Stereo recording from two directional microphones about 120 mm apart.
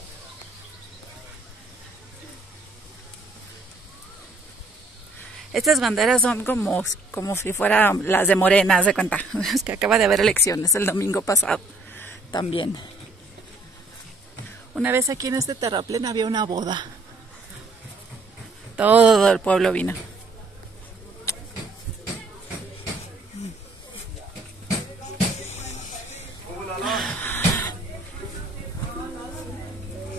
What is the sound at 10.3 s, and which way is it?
Speech, 25° left (ahead or behind).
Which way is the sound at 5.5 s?
Centre (ahead or behind).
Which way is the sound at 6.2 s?
15° left (ahead or behind).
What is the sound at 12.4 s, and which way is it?
Speech, 45° left (ahead or behind).